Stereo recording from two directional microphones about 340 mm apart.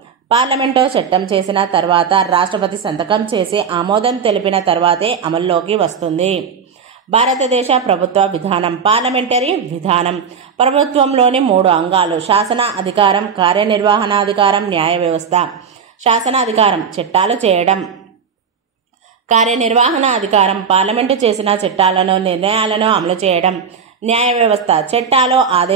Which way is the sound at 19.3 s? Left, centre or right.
Centre.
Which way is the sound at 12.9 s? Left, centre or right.
Centre.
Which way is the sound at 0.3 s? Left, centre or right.
Centre.